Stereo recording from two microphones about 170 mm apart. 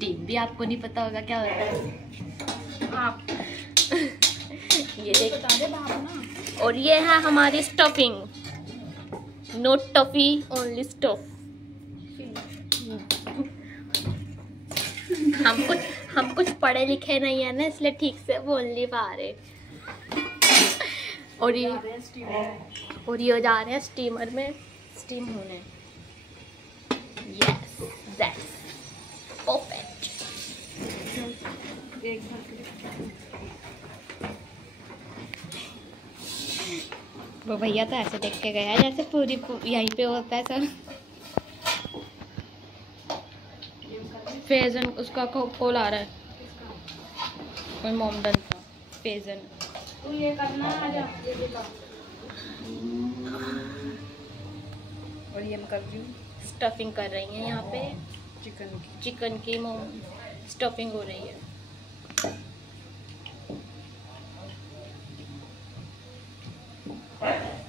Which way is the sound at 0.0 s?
Centre (ahead or behind).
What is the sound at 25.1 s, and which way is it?
Speech, 15° left (ahead or behind).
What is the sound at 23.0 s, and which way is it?
A woman's voice, 10° right (ahead or behind).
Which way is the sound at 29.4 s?
15° left (ahead or behind).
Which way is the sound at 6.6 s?
5° right (ahead or behind).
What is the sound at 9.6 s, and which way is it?
A woman's voice, 5° left (ahead or behind).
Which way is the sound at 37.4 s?
5° right (ahead or behind).